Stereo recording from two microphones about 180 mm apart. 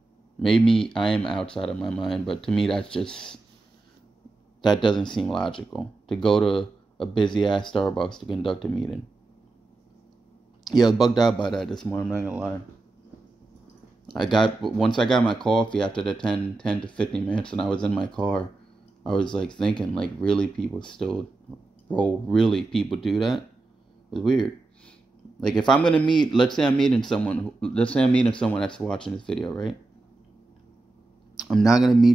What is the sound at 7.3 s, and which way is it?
Speech, 25° left (ahead or behind).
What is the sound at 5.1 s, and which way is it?
Speech, 5° left (ahead or behind).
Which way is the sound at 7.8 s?
5° left (ahead or behind).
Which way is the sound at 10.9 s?
Centre (ahead or behind).